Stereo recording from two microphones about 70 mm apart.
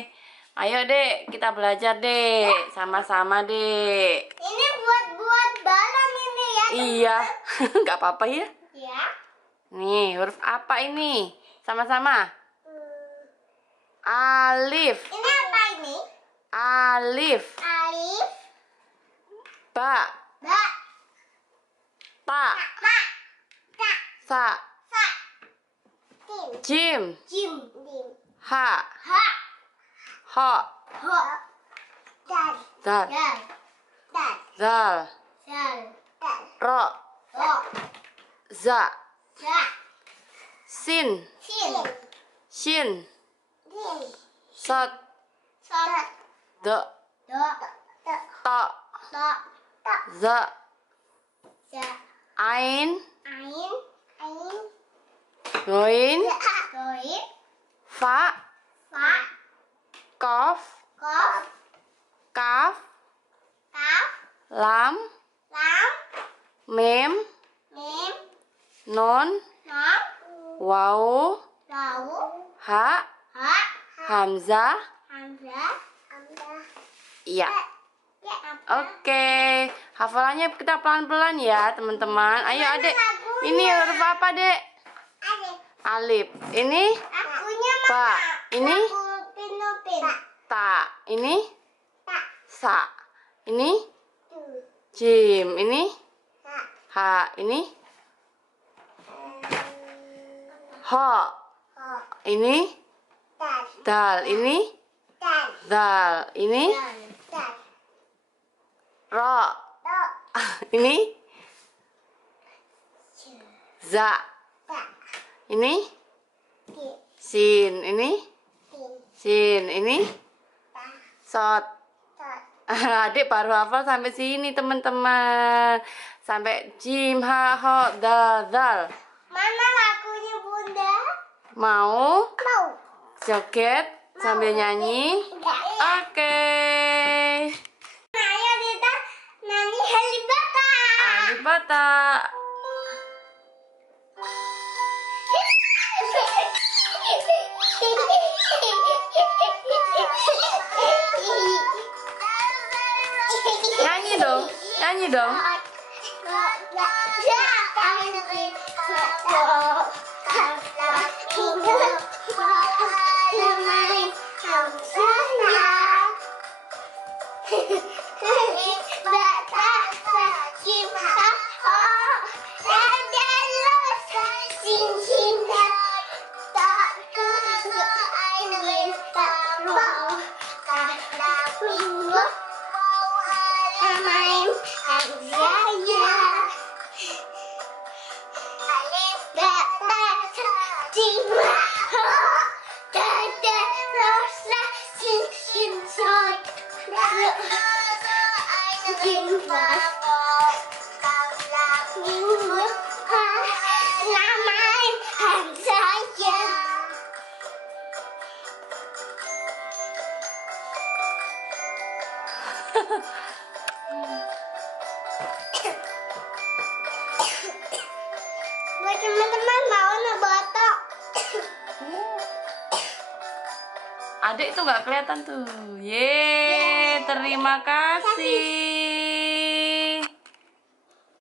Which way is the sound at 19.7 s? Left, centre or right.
Centre.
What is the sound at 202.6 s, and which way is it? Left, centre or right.
Music, centre.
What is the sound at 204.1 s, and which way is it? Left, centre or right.
Child singing, centre.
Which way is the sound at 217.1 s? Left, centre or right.
Centre.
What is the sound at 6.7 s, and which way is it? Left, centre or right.
A child's voice, centre.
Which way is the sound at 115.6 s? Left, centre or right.
Centre.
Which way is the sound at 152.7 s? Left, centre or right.
Centre.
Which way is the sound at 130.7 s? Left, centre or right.
Left.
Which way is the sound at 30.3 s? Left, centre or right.
Centre.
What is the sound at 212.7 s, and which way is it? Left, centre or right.
Music, centre.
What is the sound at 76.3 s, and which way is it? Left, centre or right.
Hands, centre.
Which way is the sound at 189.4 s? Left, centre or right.
Centre.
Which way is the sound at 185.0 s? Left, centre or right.
Centre.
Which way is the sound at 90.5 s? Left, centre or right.
Centre.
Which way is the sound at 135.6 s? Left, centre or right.
Centre.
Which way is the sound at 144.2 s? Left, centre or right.
Right.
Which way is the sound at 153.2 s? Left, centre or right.
Centre.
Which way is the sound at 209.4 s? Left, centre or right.
Right.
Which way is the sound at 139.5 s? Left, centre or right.
Centre.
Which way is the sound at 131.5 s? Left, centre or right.
Centre.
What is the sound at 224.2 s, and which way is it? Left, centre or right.
Music, centre.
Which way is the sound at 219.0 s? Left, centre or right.
Centre.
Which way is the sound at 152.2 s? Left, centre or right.
Right.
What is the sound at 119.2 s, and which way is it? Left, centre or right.
A child's voice, centre.